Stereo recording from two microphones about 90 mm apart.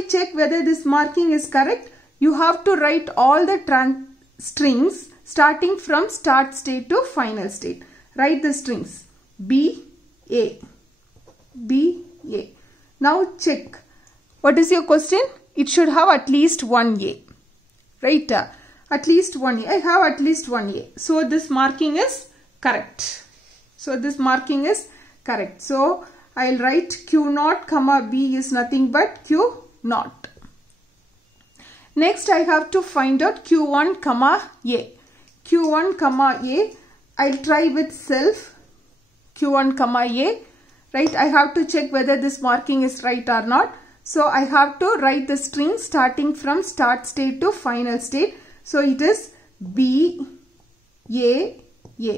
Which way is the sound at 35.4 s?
25° left (ahead or behind).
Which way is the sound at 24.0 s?
15° left (ahead or behind).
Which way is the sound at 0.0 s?
25° left (ahead or behind).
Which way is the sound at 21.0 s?
15° left (ahead or behind).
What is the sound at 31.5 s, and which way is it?
A woman's voice, 20° left (ahead or behind).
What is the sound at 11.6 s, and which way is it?
A woman's voice, 30° left (ahead or behind).